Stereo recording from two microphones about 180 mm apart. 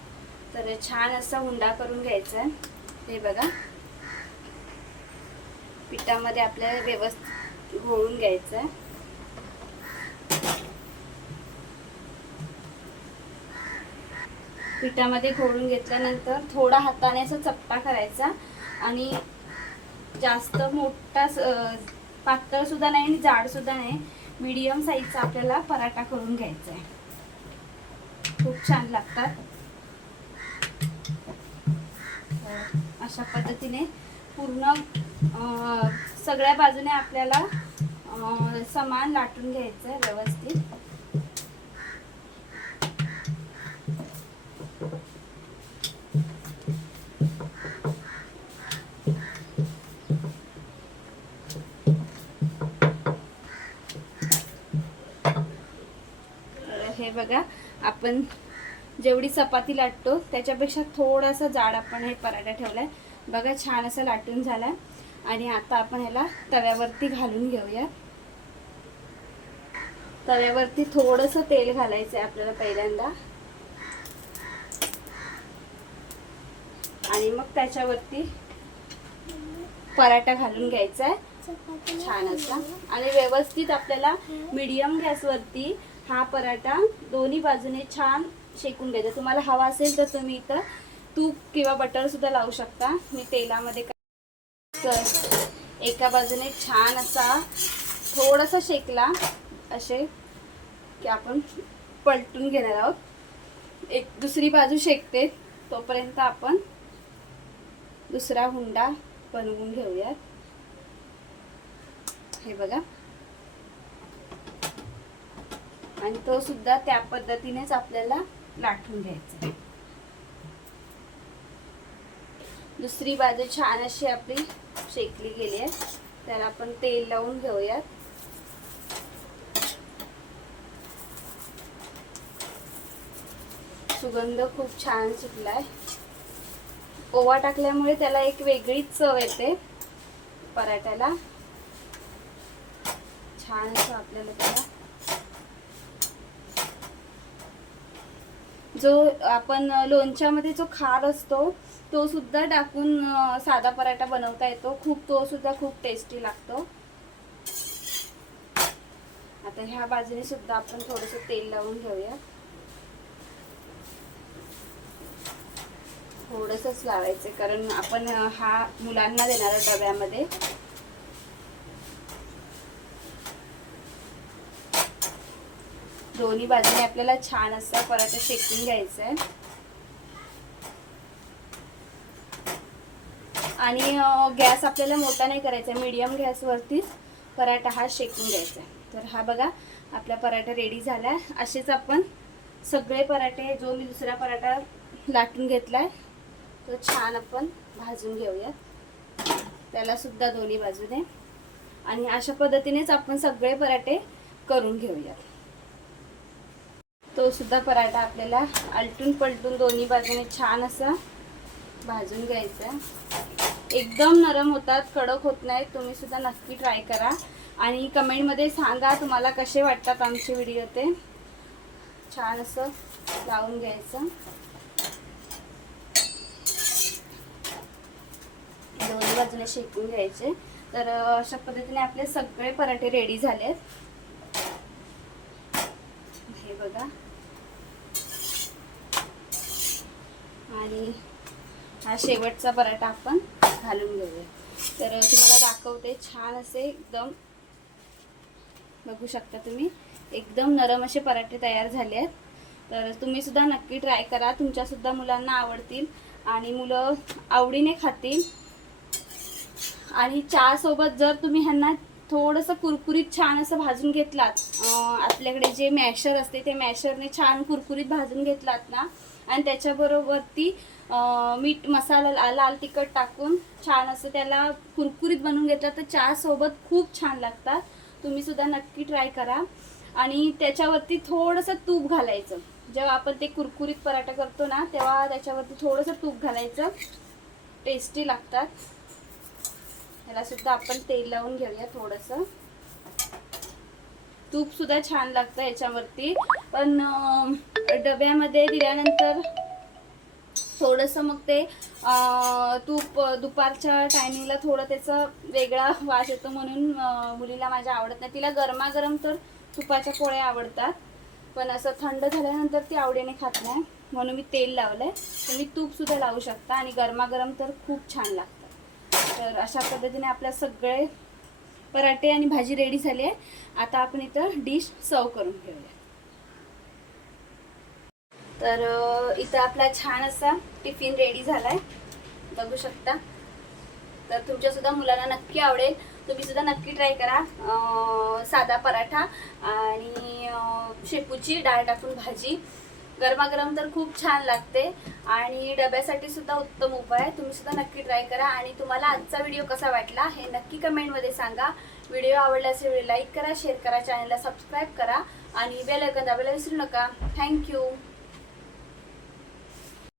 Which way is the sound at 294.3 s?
35° right (ahead or behind).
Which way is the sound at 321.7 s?
45° right (ahead or behind).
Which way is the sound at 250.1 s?
40° right (ahead or behind).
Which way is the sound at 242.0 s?
40° right (ahead or behind).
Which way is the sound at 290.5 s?
30° right (ahead or behind).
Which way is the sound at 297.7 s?
45° right (ahead or behind).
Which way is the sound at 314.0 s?
40° right (ahead or behind).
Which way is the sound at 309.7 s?
35° right (ahead or behind).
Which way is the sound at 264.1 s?
40° right (ahead or behind).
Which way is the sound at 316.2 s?
35° right (ahead or behind).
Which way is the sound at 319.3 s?
40° right (ahead or behind).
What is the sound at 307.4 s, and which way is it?
A woman's voice, 25° right (ahead or behind).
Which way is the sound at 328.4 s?
10° right (ahead or behind).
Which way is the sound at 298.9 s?
Centre (ahead or behind).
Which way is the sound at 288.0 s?
30° right (ahead or behind).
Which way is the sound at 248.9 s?
45° right (ahead or behind).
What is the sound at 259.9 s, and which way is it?
A woman's voice, 35° right (ahead or behind).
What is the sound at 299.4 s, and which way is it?
Wind chime, centre (ahead or behind).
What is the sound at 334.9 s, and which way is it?
Speech, 10° right (ahead or behind).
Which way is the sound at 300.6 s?
40° right (ahead or behind).